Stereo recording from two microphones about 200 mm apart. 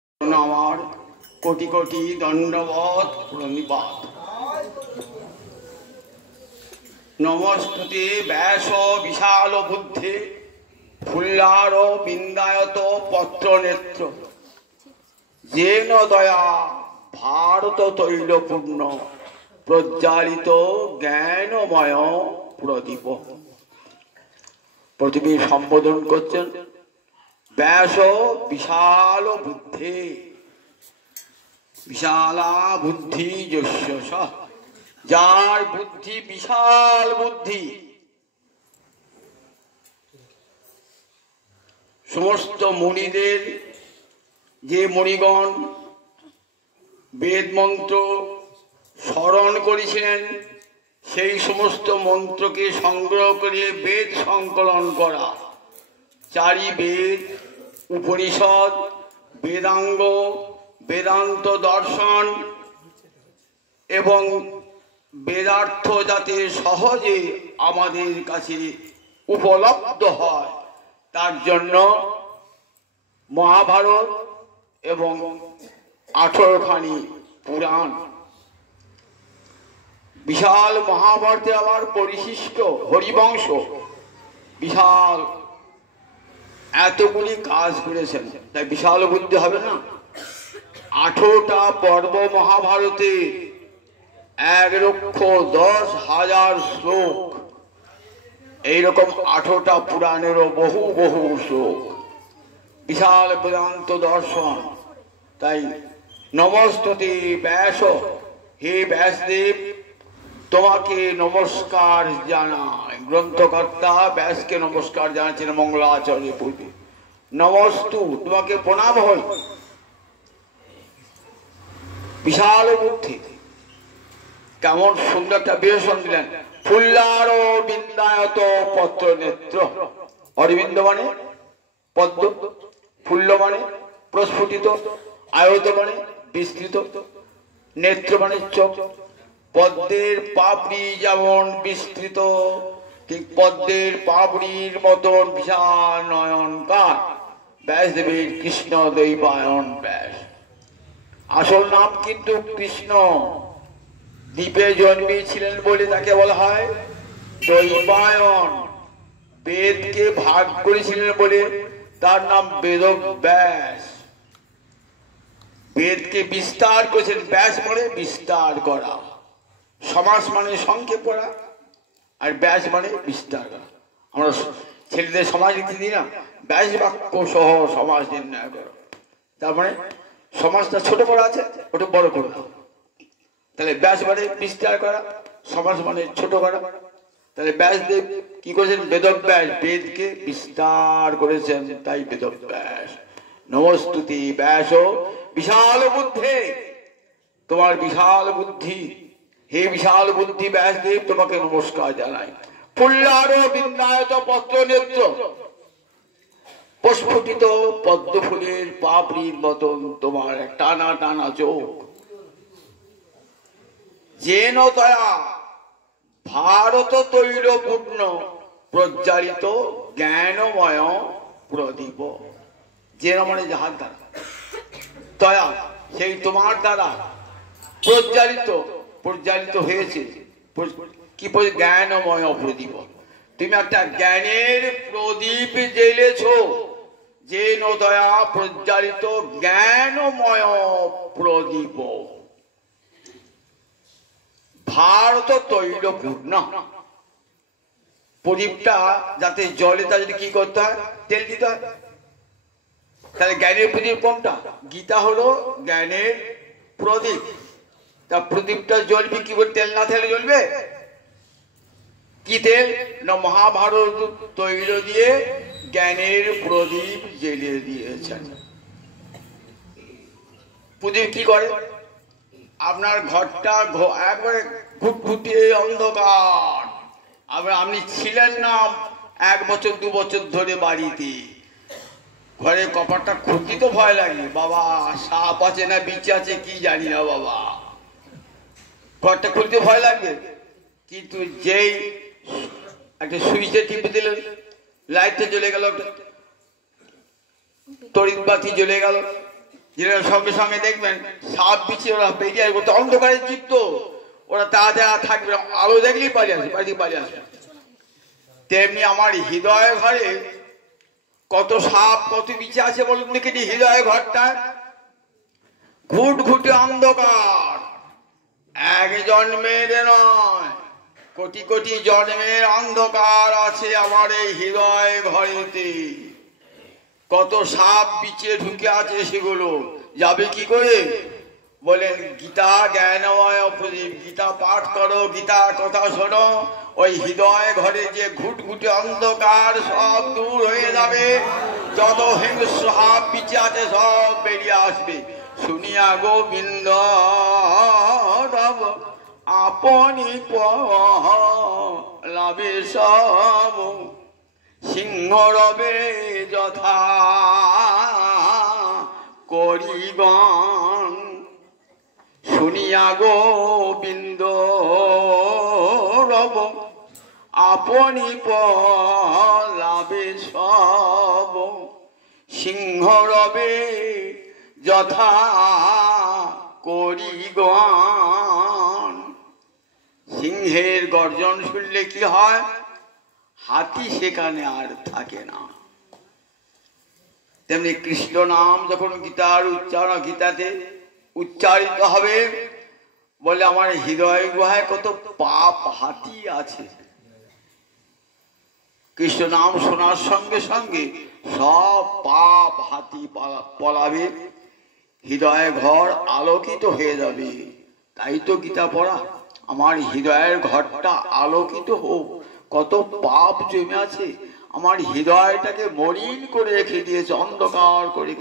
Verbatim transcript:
আমার কোটি কোটি দণ্ডবত প্রণিপাত। নমস্তুতে ব্যাস বিশাল বুদ্ধে ফুল্লার বিন্দায়ত পত্র নেত্র যেন দয়া ভারত তৈলপূর্ণ প্রজ্বালিত জ্ঞানময় প্রদীপ। প্রতিটি সম্বোধন করছেন ব্যাস বিশাল বুদ্ধে, বিশালা বুদ্ধি যস্য, যার বুদ্ধি বিশাল বুদ্ধি, সমস্ত মুনিদের যে মুনিগণ বেদ মন্ত্র স্মরণ করেছিলেন সেই সমস্ত মন্ত্রকে সংগ্রহ করে বেদ সংকলন করা, চারি বেদ, উপনিষদ, বেদাঙ্গ, বেদান্ত দর্শন এবং বেদার্থ যাতে সহজে আমাদের কাছে উপলব্ধ হয় তার জন্য মহাভারত এবং আঠারোখানি পুরাণ। বিশাল মহাভারতে আবার পরিশিষ্ট হরিবংশ বিশাল এতগুলি কাজ করেছেন, তাই বিশাল বুদ্ধি হবে না। আঠারোটা পর্ব মহাভারতে এক লক্ষ দশ হাজার শ্লোক, এইরকম আঠারোটা পুরাণেরও বহু বহু শ্লোক, বিশাল বেদান্ত দর্শন। তাই নমস্তুতে ব্যাস, হে ব্যাসদেব তোমাকে নমস্কার জানাই। গ্রন্থকর্তা ব্যাসকে নমস্কার জানাচ্ছেন মঙ্গলাচরণে পূর্বে। নমস্তু তোমাকে প্রণাম হয় বিশাল বুদ্ধি। কেমন সুন্দর একটা বিশেষণ দিলেন, ফুল্লার বিন্দায়ত পত্র নেত্র। অরবিন্দ মানে পদ্ম, ফুল্ল মানে প্রস্ফুটিত, আয়ত মানে বিস্তৃত, নেত্র মানে চোখ। পদ্মের পাপড়ি যেমন বিস্তৃত, ঠিক পদ্মের পাপড়ির মতন বিশাল নয়ন কার ব্যাসদেবের কৃষ্ণ দৈবায়ন ব্যাস। আসল নাম কিন্তু কৃষ্ণ, দ্বীপে জন্মেছিলেন বলে তাকে বলা হয় দৈবায়ন। বেদকে ভাগ করেছিলেন বলে তার নাম বেদব্যাস। বেদকে বিস্তার করেছেন, ব্যাস মানে বিস্তার করা, সমাস মানে সংক্ষেপ করা, আর ব্যাস মানে বিস্তার করা। আমরা ছেলেদের সমাজ লিখতে দিই না, ব্যাস বাক্য সহ সমাজ নির্ণয় করো, তার মানে সমাজটা ছোট করা আছে ওটা বড় করে দাও। তাহলে ব্যাস মানে বিস্তার করা, সমাজ মানে ছোট করা। তাহলে ব্যাসদেব কি করেছেন? বেদব্যাস, বেদকে বিস্তার করেছেন, তাই বেদব্যাস। নমস্তুতি ব্যাস বিশাল বুদ্ধে, তোমার বিশাল বুদ্ধি, হে বিশাল বুদ্ধি ব্যাসদেব তোমাকে নমস্কার জানাই। ফুল্লার বিন্দায়ত পত্র নেত্র, প্রস্ফুটিত পদ্ম ফুলের পাপড়ির মতন তোমার টানা টানা চোখ। যেন দয়া भारत तैलपूर्ण प्रज्वालित ज्ञानमय प्रदीप जे रमणे जहार द्वारा तया से तुम्हार द्वारा प्रज्वालित प्रज्वालित হয়েছে কি জ্ঞানময় প্রদীপ তুমি একটা জ্ঞানের প্রদীপ জ্বেলেছো যেন দয়া প্রজ্বালিত জ্ঞানময় প্রদীপ भारत तैलपूर्ण प्रदीपटा जाते जले की करते हैं तेल दीते हैं ज्ञानेर प्रदीप कोनटा गीता हलो ज्ञानेर प्रदीप ता प्रदीपटा जलबे कि तेल ना थाकले जलबे कि तेल ना महाभारत तैल दिए ज्ञानेर प्रदीप जेले दिएछेन प्रदीप कि करे আপনার ঘরটা একবারে ঘুটঘুটিয়ে অন্ধকার আপনি ছিলেন না এক বছর দু বছর ধরে বাড়িতে ঘরে কপাটটা খুঁটি তো ভয় লাগে বাবা সাপ আছে না বিচ আছে কি জানি না বাবা ঘরটা খুলতে ভয় লাগবে কিন্তু যেই একটা সুইচে টিপে দিলেন লাইটটা জ্বলে গেল তড়িৎ বাতি জ্বলে গেল যেটা সঙ্গে সঙ্গে দেখবেন সাপ বিছিয়ে ওরা বেরিয়ে আসবে তো অন্ধকারের জীব তো ওরা তাড়াতাড়ি থাকবে আলো দেখলেই পালিয়ে আসবে বাড়ি পালিয়ে আসবে তেমনি আমার হৃদয় ঘরে কত সাপ কত বিছে আছে বলুন দেখি হৃদয় ঘরটা ঘুট ঘুটে অন্ধকার এক জন্মের নয় কোটি কোটি জন্মের অন্ধকার আছে আমার এই হৃদয় ঘরেতে কত সাপ বিছে ঢুকে আছে সেগুলো যাবে কি করে বলেন গীতা জ্ঞানময় প্রদীপ গীতা পাঠ করো গীতা কথা শোনো ওই হৃদয় ঘরে যে ঘুটঘুটে অন্ধকার সব দূর হয়ে যাবে যত হিংস্র সাপ বিছে আছে সব বেরিয়ে আসবে শুনিয়া গোবিন্দ আপনি লাভে সব সিংহ রবে যথা করিগণ শুনিয়া গোবিন্দ রব আপনি লাভে সব সিংহ রবে যথা করিগণ সিংহের গর্জন শুনলে কি হয় হাতি সেখানে আর থাকে না তেমনি কৃষ্ণ নাম যখন গীতার উচ্চারণ গীতাতে উচ্চারিত হবে বলে আমার হৃদয় গুহায় কত পাপ হাতি আছে কৃষ্ণ নাম শোনার সঙ্গে সঙ্গে সব পাপ হাতি পলাবে হৃদয় ঘর আলোকিত হয়ে যাবে তাই তো গীতা পড়া আমার হৃদয়ের ঘরটা আলোকিত হোক কত পাপ জমে আছে আমার হৃদয়টাকে মলিন করে রেখে দিয়েছে অন্ধকার করে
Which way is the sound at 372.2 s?
35° right (ahead or behind).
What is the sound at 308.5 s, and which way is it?
Speech, 40° right (ahead or behind).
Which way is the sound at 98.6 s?
40° right (ahead or behind).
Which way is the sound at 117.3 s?
35° right (ahead or behind).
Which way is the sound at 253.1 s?
40° right (ahead or behind).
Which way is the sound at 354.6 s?
35° right (ahead or behind).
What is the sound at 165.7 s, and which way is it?
A man's voice, 40° right (ahead or behind).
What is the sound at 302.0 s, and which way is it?
Speech, 35° right (ahead or behind).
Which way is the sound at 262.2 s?
40° right (ahead or behind).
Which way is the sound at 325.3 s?
35° right (ahead or behind).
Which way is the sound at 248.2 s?
35° right (ahead or behind).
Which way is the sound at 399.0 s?
40° right (ahead or behind).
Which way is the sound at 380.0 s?
35° right (ahead or behind).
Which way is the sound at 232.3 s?
35° right (ahead or behind).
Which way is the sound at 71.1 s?
35° right (ahead or behind).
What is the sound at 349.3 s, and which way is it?
A man's voice, 40° right (ahead or behind).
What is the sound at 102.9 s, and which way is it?
A man's voice, 35° right (ahead or behind).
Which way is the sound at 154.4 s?
35° right (ahead or behind).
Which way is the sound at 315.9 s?
35° right (ahead or behind).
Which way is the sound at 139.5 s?
35° right (ahead or behind).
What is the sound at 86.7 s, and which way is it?
A man's voice, 35° right (ahead or behind).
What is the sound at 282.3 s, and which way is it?
A man's voice, 40° right (ahead or behind).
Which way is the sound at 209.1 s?
40° right (ahead or behind).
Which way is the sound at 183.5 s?
35° right (ahead or behind).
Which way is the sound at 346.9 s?
35° right (ahead or behind).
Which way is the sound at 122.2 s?
35° right (ahead or behind).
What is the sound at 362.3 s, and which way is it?
Male singing, 35° right (ahead or behind).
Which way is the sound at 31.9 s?
35° right (ahead or behind).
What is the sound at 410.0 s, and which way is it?
A man's voice, 60° right (ahead or behind).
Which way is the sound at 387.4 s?
35° right (ahead or behind).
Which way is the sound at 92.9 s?
40° right (ahead or behind).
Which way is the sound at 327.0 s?
35° right (ahead or behind).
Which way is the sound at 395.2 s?
35° right (ahead or behind).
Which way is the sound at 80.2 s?
35° right (ahead or behind).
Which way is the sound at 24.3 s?
35° right (ahead or behind).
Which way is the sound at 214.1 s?
35° right (ahead or behind).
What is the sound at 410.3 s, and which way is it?
A man's voice, 35° right (ahead or behind).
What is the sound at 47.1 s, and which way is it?
A man's voice, 35° right (ahead or behind).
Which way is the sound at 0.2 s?
40° right (ahead or behind).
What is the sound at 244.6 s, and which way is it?
A man's voice, 40° right (ahead or behind).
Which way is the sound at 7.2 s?
35° right (ahead or behind).